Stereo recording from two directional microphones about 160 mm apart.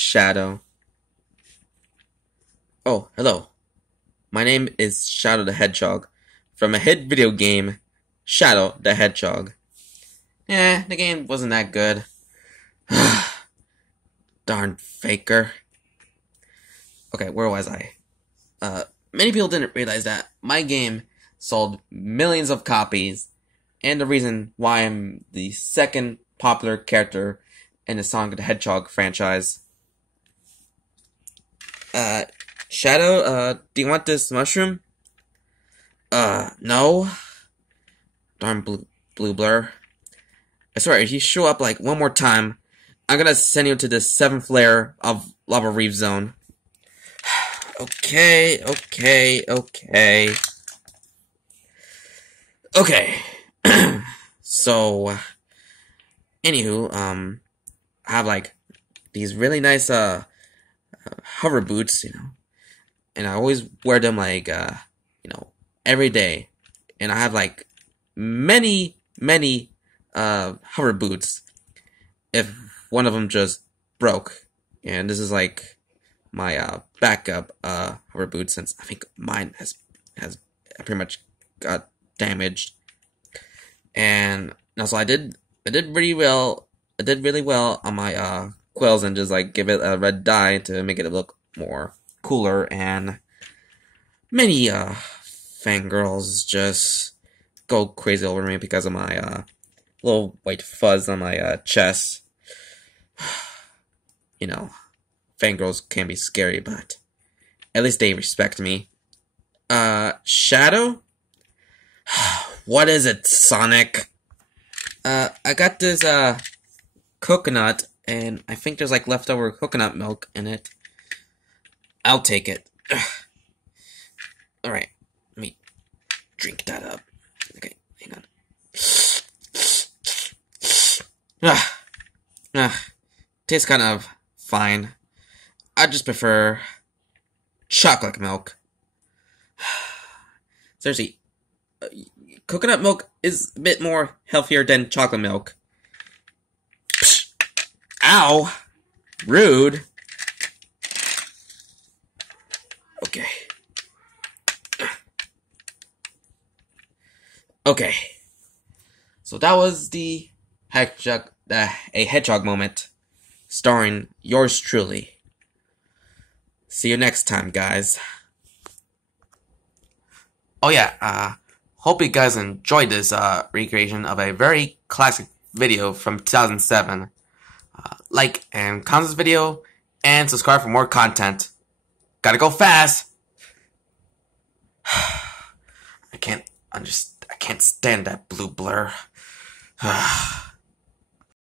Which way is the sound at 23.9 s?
5° right (ahead or behind).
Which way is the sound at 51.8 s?
Centre (ahead or behind).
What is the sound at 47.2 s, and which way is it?
Gasp, 5° left (ahead or behind).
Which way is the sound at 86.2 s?
5° right (ahead or behind).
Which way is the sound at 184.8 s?
5° left (ahead or behind).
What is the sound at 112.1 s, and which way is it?
Speech, centre (ahead or behind).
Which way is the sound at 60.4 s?
20° right (ahead or behind).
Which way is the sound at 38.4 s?
Centre (ahead or behind).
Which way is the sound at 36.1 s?
Centre (ahead or behind).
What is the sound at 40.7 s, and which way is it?
Speech, centre (ahead or behind).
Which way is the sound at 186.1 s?
10° right (ahead or behind).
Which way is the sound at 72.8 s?
Centre (ahead or behind).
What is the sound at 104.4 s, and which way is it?
Speech, centre (ahead or behind).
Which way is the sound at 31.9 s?
Centre (ahead or behind).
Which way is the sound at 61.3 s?
Centre (ahead or behind).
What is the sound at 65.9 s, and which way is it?
Speech, centre (ahead or behind).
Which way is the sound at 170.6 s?
5° left (ahead or behind).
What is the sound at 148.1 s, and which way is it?
Speech, 5° right (ahead or behind).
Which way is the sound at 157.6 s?
Centre (ahead or behind).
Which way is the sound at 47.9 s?
Centre (ahead or behind).